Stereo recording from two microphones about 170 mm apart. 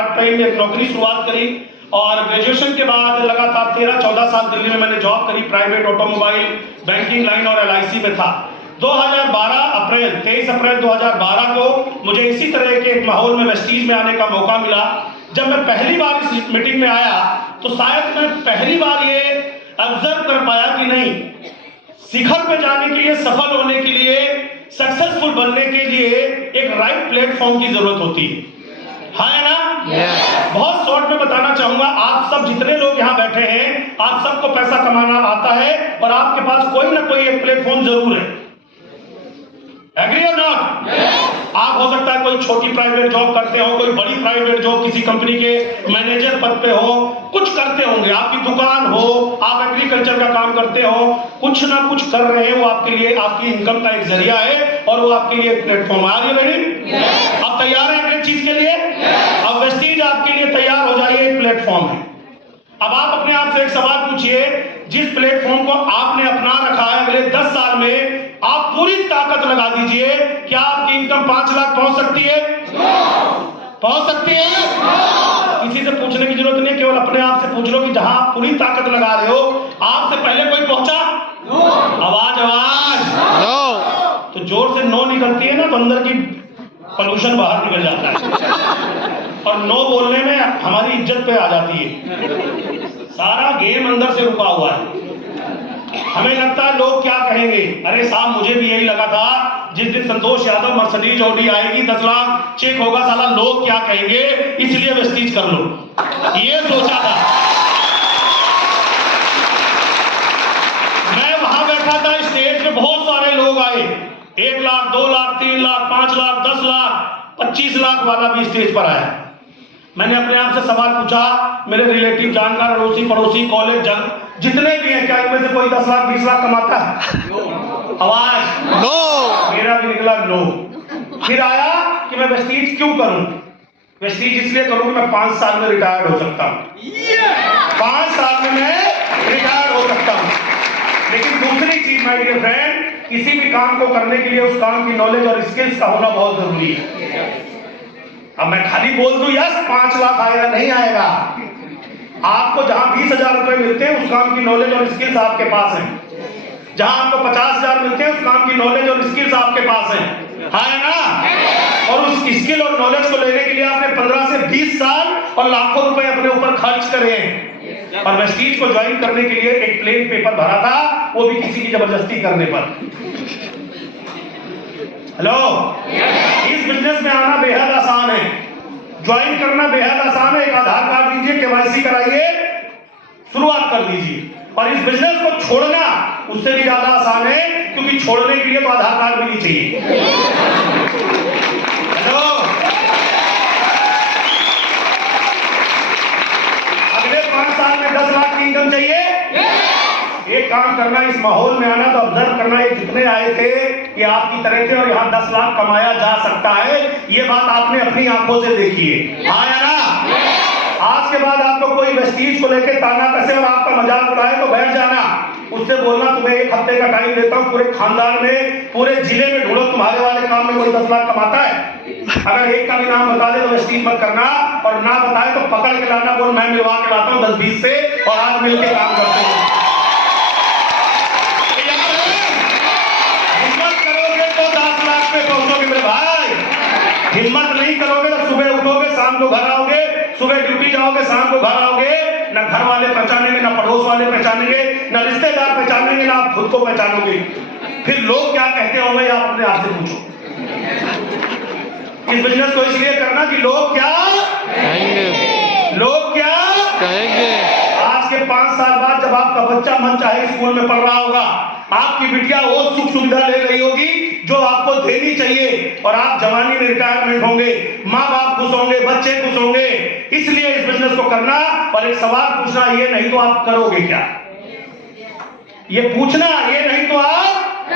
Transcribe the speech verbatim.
Time में नौकरी शुरुआत करी और ग्रेजुएशन के बाद लगातार तेरह चौदह साल दिल्ली में मैंने जॉब करी, प्राइवेट ऑटोमोबाइल बैंकिंग लाइन और एल आई सी में था। दो हज़ार बारह अप्रैल तेईस अप्रैल दो हज़ार बारह को मुझे इसी तरह के एक माहौल में वेस्टीज में आने का मौका मिला। जब मैं पहली बार इस मीटिंग में आया तो शायद मैं पहली बार ये ऑब्जर्व कर पाया कि नहीं, शिखर पे जाने के लिए, सफल होने के लिए, सक्सेसफुल बनने के लिए एक राइट प्लेटफॉर्म की जरूरत होती है, है ना? yes. बहुत शॉर्ट में बताना चाहूंगा, आप सब जितने लोग यहाँ बैठे हैं, आप सबको पैसा कमाना आता है और आपके पास कोई ना कोई एक प्लेटफॉर्म जरूर है। एग्री और नॉट? आप हो सकता है कोई छोटी प्राइवेट जॉब करते हो, कोई बड़ी प्राइवेट जॉब किसी कंपनी के मैनेजर पद पे हो, कुछ करते होंगे, आपकी दुकान हो, आप एग्रीकल्चर का काम करते हो, कुछ ना कुछ कर रहे हो, आपके लिए आपकी इनकम का एक जरिया है और वो आपके लिए एक प्लेटफॉर्म है। Are you ready? आप तैयार हैं अगले चीज के लिए? अब वेस्टीज आपके लिए तैयार हो जाइए, एक प्लेटफॉर्म है। अब आप अपने आप से एक सवाल पूछिए, जिस प्लेटफॉर्म को आपने अपना रखा है, अगले दस साल में आप पूरी ताकत लगा दीजिए, क्या आपकी इनकम पांच लाख पहुंच सकती है? पहुंच सकती है? किसी से पूछने की जरूरत नहीं, केवल अपने आप से पूछ लो कि जहां आप पूरी ताकत लगा रहे हो, आपसे पहले कोई पहुंचा? आवाज आवाज नो। तो जोर से नो निकलती है ना तो अंदर की पोल्यूशन बाहर निकल जाता है और नो बोलने में हमारी इज्जत पे आ जाती है। सारा गेम अंदर से रुका हुआ है, हमें लगता है लोग क्या कहेंगे। अरे साहब, मुझे भी यही लगा था, जिस दिन संतोष यादव मर्सिडीज ऑडी आएगी, दस लाख चेक होगा, साला लोग क्या कहेंगे, इसलिए वेस्टीज कर लो, ये सोचा था। मैं वहां बैठा था, स्टेज पे बहुत सारे लोग आए, एक लाख दो लाख तीन लाख पांच लाख दस लाख पच्चीस लाख वाला भी स्टेज पर आया। मैंने अपने आप से सवाल पूछा, मेरे रिलेटिव, जानकार, अड़ोसी पड़ोसी, कॉलेज जन जितने भी हैं, क्या इनमें से कोई दस लाख बीस लाख कमाता है? आवाज नो। मेरा भी निकला नो। फिर आया कि मैं वेस्टीज क्यों करूं? वेस्टीज इसलिए करूं कि मैं पांच साल में रिटायर्ड हो सकता हूं, पांच साल में मैं रिटायर्ड हो सकता हूं। लेकिन दूसरी चीज माय डियर फ्रेंड, किसी भी काम को करने के लिए उस काम की नॉलेज और स्किल्स का होना बहुत जरूरी है। अब मैं खाली बोल दूं यस पांच लाख आएगा, नहीं आएगा। आपको जहां बीस हजार रुपए मिलते हैं, उस काम की नॉलेज और स्किल्स आपके पास है। जहां आपको पचास हजार मिलते हैं, उस काम की नॉलेज और स्किल्स आपके पास है, है ना? और उस स्किल और नॉलेज को लेने के लिए आपने पंद्रह से बीस साल और लाखों रुपए अपने ऊपर खर्च करे हैं। और वेस्टीज को ज्वाइन करने के लिए एक प्लेन पेपर भरा था, वो भी किसी की जबरदस्ती करने पर। हेलो, इस बिजनेस में आना बेहद आसान है, ज्वाइन करना बेहद आसान है। एक आधार कार्ड दीजिए, केवाईसी कराइए, शुरुआत कर दीजिए। और इस बिजनेस को छोड़ना उससे भी ज्यादा आसान है, क्योंकि छोड़ने के लिए तो आधार कार्ड भी नहीं चाहिए। हेलो, अगले पांच साल में दस लाख की इनकम चाहिए। एक काम करना, इस माहौल में आना तो ऑब्जर्व करना, ये जितने आए थे ये आपकी तरह थे और यहाँ दस लाख कमाया जा सकता है, ये बात आपने अपनी आंखों से देखी है, हाँ या ना? आज के बाद आपको कोई वेस्टीज को लेकर ताना कसे और आपका मजाक उड़ाए तो बैठ जाना, उससे बोलना तुम्हें एक हफ्ते का टाइम देता हूँ, पूरे खानदान में, पूरे जिले में ढूंढो तुम्हारे वाले काम में कोई दस लाख कमाता है। अगर एक का भी नाम बता दे तो वेस्टीज मत करना, और ना बताए तो पकड़ के लाना, बोल मैं मिलवा के लाता हूँ दस बीस से, और आज मिलकर काम करते हैं। पहुंचोगे मेरे भाई, हिम्मत नहीं करोगे तो सुबह उठोगे शाम को घर आओगे, सुबह ड्यूटी जाओगे शाम को घर आओगे, ना घर वाले पहचानेंगे, ना पड़ोस वाले पहचानेंगे, ना रिश्तेदार पहचानेंगे, ना आप खुद को पहचानोगे। फिर लोग क्या कहते होंगे आप अपने आप से पूछो। इस बिजनेस को इसलिए करना कि लोग क्या कहेंगे, लोग क्या कहेंगे। आज के पांच साल बाद जब आपका बच्चा मन चाहे स्कूल में पढ़ रहा होगा, आपकी बिटिया वो सुख सुविधा ले रही होगी जो आपको देनी चाहिए, और आप जवानी में रिटायरमेंट होंगे, माँ बाप खुश होंगे, बच्चे खुश होंगे। इसलिए इस बिजनेस को करना और एक सवाल पूछना, ये नहीं तो आप करोगे क्या? ये पूछना, ये नहीं तो आप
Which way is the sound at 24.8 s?
25° left (ahead or behind).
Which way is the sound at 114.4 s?
25° left (ahead or behind).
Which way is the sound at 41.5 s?
25° left (ahead or behind).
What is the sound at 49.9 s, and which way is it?
A man's voice, 25° left (ahead or behind).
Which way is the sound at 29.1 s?
25° left (ahead or behind).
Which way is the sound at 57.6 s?
25° left (ahead or behind).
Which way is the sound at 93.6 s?
25° left (ahead or behind).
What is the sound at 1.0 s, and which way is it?
A man's voice, 25° left (ahead or behind).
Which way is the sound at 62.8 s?
25° left (ahead or behind).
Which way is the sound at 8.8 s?
25° left (ahead or behind).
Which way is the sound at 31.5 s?
25° left (ahead or behind).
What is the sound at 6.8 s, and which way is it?
A man's voice, 25° left (ahead or behind).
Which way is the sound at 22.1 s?
25° left (ahead or behind).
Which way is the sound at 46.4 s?
25° left (ahead or behind).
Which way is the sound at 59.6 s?
25° left (ahead or behind).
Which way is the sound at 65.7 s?
25° left (ahead or behind).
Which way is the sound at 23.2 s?
25° left (ahead or behind).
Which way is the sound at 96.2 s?
25° left (ahead or behind).